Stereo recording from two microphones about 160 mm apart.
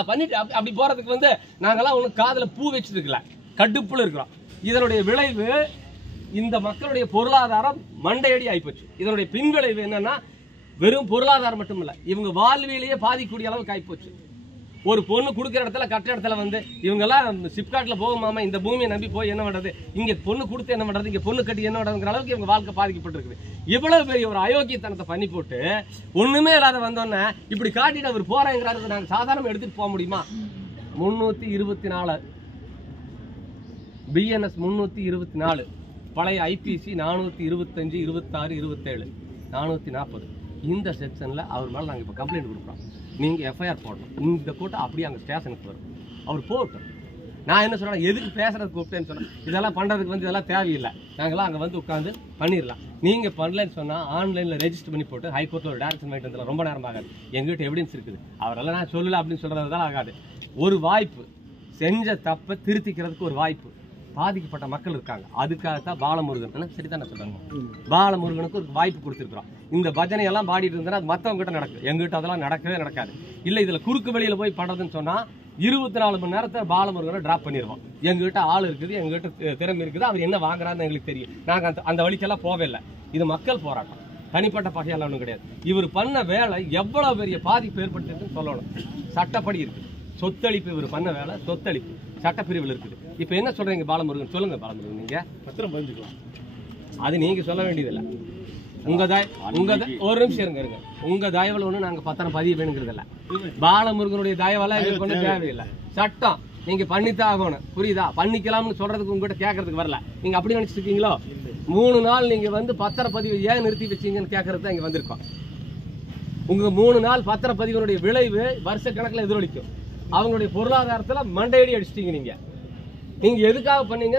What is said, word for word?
பண்ணிட்டு அப்படி போறதுக்கு வந்து நாங்கெல்லாம் ஒன்றும் காதுல பூ வச்சதுக்குல கடுப்புல இருக்கிறோம். இதனுடைய விளைவு இந்த மக்களுடைய பொருளாதாரம் மண்டையடி ஆயிப்போச்சு. இதனுடைய பின்விளைவு என்னன்னா வெறும் பொருளாதாரம் மட்டும் இல்ல, இவங்க வாழ்வியலையே பாதிக்கக்கூடிய அளவுக்கு ஆயிப்போச்சு. ஒரு பொண்ணு கொடுக்குற இடத்துல கட்ட இடத்துல வந்து இவங்கெல்லாம் சிப்காட்ல போகுமாமா, இந்த பூமியை நம்பி போய் என்ன பண்றது, இங்க பொண்ணு கொடுத்து என்ன பண்றது, இங்க பொண்ணு கட்டி என்ன பண்றதுங்கிற அளவுக்கு இவங்க வாழ்க்கை பாதிக்கப்பட்டிருக்குது. இவ்வளவு பெரிய ஒரு அயோக்கியத்தனத்தை பண்ணி போட்டு ஒண்ணுமே இல்லாத வந்தோன்னே இப்படி காட்டிட்டு அவர் போறேங்கிறாரு. நாங்க சாதாரண எடுத்துட்டு போக முடியுமா? முன்னூத்தி இருபத்தி நாலு பிஎன்எஸ் முன்னூத்தி இருபத்தி நாலு பழைய ஐபிசி நானூத்தி இருபத்தஞ்சு இருபத்தாறு இருபத்தேழு நானூத்தி நாற்பது இந்த செக்ஷன்ல அவர் மேல நாங்க இப்ப கம்ப்ளைண்ட் கொடுக்குறோம். நீங்க எஃப்ஐஆர் போடணும். இந்த கூட்டம் அப்படியே அங்க ஸ்டேஷனுக்கு வரும். அவர் போட்டோம். நான் என்ன சொல்றேன், எதுக்கு பேசுறதுக்கு கூப்பிட்டேன்னு சொன்னேன். இதெல்லாம் பண்றதுக்கு வந்து இதெல்லாம் தேவையில்லை, நாங்களாம் அங்க வந்து உட்காந்து பண்ணிடலாம். நீங்க பண்ணலன்னு சொன்னா ஆன்லைன்ல ரெஜிஸ்டர் பண்ணி போட்டு ஹைகோர்ட்ல ஒரு டைரக்ஷன் வாங்கிட்டு வந்து ரொம்ப நேரம் ஆகாது. எங்ககிட்ட எவிடன்ஸ் இருக்குது. அவரெல்லாம் நான் சொல்லல அப்படின்னு சொல்றதுதான் ஆகாது. ஒரு வாய்ப்பு, செஞ்ச தப்பை திருத்திக்கிறதுக்கு ஒரு வாய்ப்பு. பாதிக்கப்பட்ட மக்கள் இருக்காங்க, அதுக்காகத்தான் பாலமுருகன் சரிதான் சொல்றாங்க. பாலமுருகனுக்கு ஒரு வாய்ப்பு கொடுத்துருக்கிறோம். இந்த பஜனை எல்லாம் பாடிட்டு இருந்தா அது மற்றவங்க கிட்ட நடக்கும், எங்கிட்ட அதெல்லாம் நடக்கவே நடக்காது. இல்ல இதுல குறுக்கு வெளியில போய் பண்றதுன்னு சொன்னா இருபத்தி நாலு மணி நேரத்தை பாலமுருகனை டிராப் பண்ணிடுவோம். எங்ககிட்ட ஆள் இருக்குது, எங்ககிட்ட திறமை இருக்குது, அவர் என்ன வாங்குறாருன்னு எங்களுக்கு தெரியும். நாங்க அந்த அந்த வழிக்கெல்லாம் போவே இல்லை. இது மக்கள் போராட்டம், தனிப்பட்ட பகையெல்லாம் ஒன்றும் கிடையாது. இவர் பண்ண வேலை எவ்வளவு பெரிய பாதிப்பு ஏற்படுத்திருக்குன்னு சொல்லணும். சட்டப்படி இருக்குது சொத்தளிப்பு. இவர் பண்ண வேலை சொத்தளிப்பு சட்டப்பிரிவில் இருக்குது. இப்ப என்ன சொல்றீங்க பாலமுருகன்? சொல்லுங்க பாலமுருகன், நீங்க பத்திரம் பதிஞ்சுக்கலாம். அது நீங்க சொல்ல வேண்டியதில்லை. உங்க தாய் உங்க ஒரு நிமிஷம் இருங்க இருங்க உங்க தயவுல ஒண்ணு நாங்க பத்திரம் பதிய வேணுங்கிறது இல்ல. பாலமுருகனுடைய தயவெல்லாம் எங்களுக்கு ஒன்றும் தேவையில்லை. சட்டம் நீங்க பண்ணித்தான் ஆகணும், புரியுதா? பண்ணிக்கலாம்னு சொல்றதுக்கு உங்ககிட்ட கேட்கறதுக்கு வரல. நீங்க அப்படி நினைச்சிட்டு இருக்கீங்களோ? மூணு நாள் நீங்க வந்து பத்திரப்பதிவு ஏன் நிறுத்தி வச்சீங்கன்னு கேட்கறது தான் இங்க வந்திருக்கோம். உங்க மூணு நாள் பத்திரப்பதிவனுடைய விளைவு வருஷ கணக்குல எதிரொலிக்கும். அவங்களுடைய பொருளாதாரத்துல மண்டையடி அடிச்சிட்டீங்க. நீங்க நீங்க எதுக்காக பண்ணீங்க?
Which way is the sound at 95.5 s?
35° left (ahead or behind).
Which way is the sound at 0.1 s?
40° right (ahead or behind).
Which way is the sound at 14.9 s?
25° right (ahead or behind).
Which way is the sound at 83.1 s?
40° right (ahead or behind).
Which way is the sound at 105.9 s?
30° right (ahead or behind).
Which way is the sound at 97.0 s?
45° right (ahead or behind).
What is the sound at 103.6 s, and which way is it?
A man's voice, 30° right (ahead or behind).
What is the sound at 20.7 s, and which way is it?
A man's voice, 10° right (ahead or behind).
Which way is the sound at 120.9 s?
25° right (ahead or behind).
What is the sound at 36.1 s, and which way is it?
A man's voice, 35° right (ahead or behind).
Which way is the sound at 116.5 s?
15° right (ahead or behind).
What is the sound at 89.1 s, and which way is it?
A man's voice, 10° right (ahead or behind).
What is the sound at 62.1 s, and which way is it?
A man's voice, 15° right (ahead or behind).